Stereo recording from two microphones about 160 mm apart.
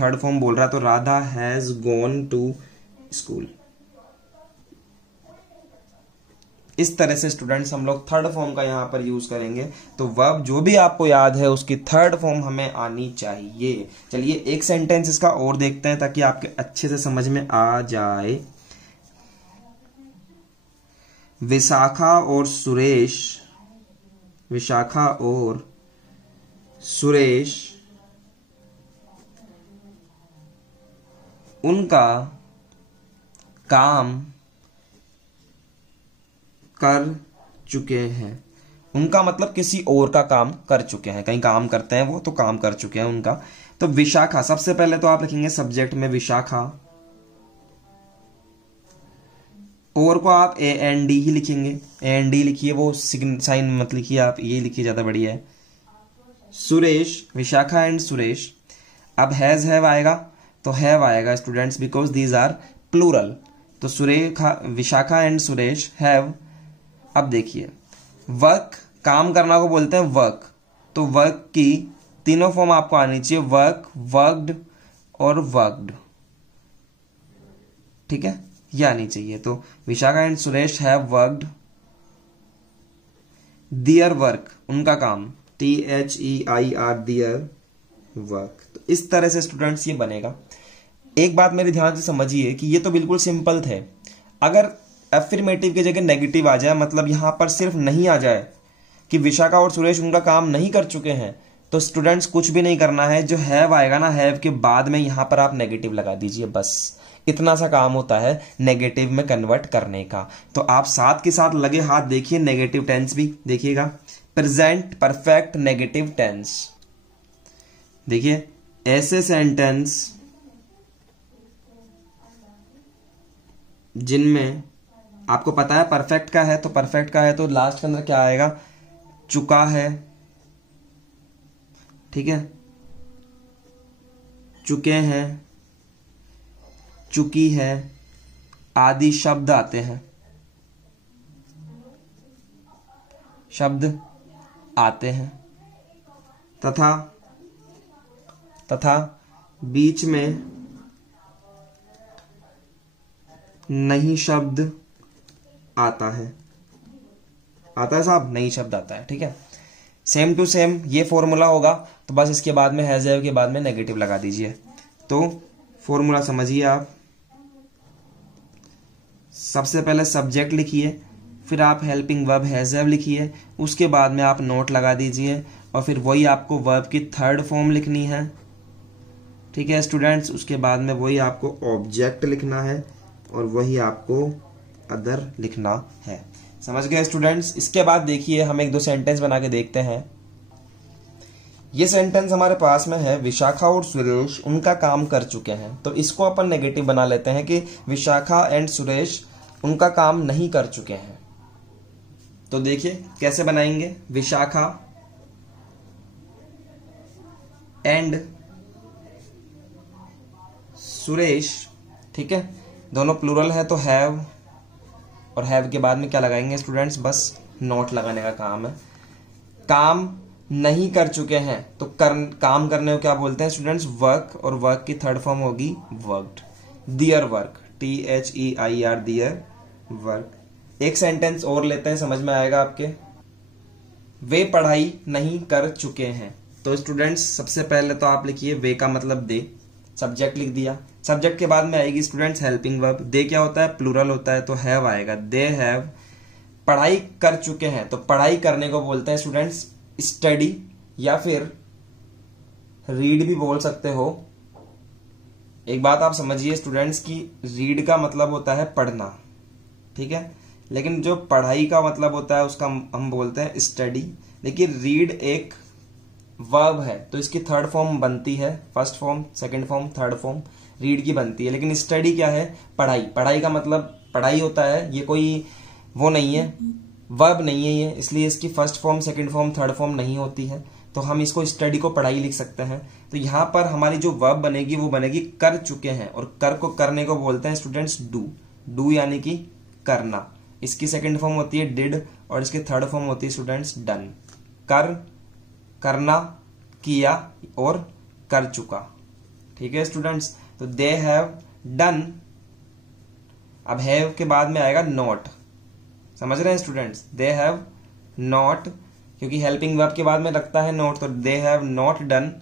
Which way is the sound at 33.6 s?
60° right (ahead or behind).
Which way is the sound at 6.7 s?
60° right (ahead or behind).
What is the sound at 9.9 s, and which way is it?
Speech, 65° right (ahead or behind).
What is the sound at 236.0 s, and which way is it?
Speech, 70° right (ahead or behind).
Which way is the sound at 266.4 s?
30° right (ahead or behind).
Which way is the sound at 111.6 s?
50° right (ahead or behind).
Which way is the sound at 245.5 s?
65° right (ahead or behind).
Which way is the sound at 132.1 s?
55° right (ahead or behind).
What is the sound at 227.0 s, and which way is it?
Speech, 35° right (ahead or behind).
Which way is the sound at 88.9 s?
55° right (ahead or behind).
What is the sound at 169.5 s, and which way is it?
A man's voice, 55° right (ahead or behind).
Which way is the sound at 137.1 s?
55° right (ahead or behind).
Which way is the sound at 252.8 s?
20° right (ahead or behind).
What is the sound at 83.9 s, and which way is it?
Speech, 60° right (ahead or behind).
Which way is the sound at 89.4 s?
55° right (ahead or behind).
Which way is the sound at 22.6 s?
55° right (ahead or behind).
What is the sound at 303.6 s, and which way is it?
Speech, 45° right (ahead or behind).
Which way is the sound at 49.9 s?
50° right (ahead or behind).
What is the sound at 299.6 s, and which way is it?
Speech, 45° right (ahead or behind).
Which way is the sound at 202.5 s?
50° right (ahead or behind).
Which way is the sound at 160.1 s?
65° right (ahead or behind).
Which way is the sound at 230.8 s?
40° right (ahead or behind).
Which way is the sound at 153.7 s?
50° right (ahead or behind).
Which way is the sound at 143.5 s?
50° right (ahead or behind).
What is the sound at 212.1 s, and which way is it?
A woman's voice, 40° right (ahead or behind).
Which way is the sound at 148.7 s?
55° right (ahead or behind).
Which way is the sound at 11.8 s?
65° right (ahead or behind).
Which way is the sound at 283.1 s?
55° right (ahead or behind).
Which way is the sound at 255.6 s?
35° right (ahead or behind).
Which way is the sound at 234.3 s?
40° right (ahead or behind).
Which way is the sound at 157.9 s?
55° right (ahead or behind).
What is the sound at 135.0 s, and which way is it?
Speech, 55° right (ahead or behind).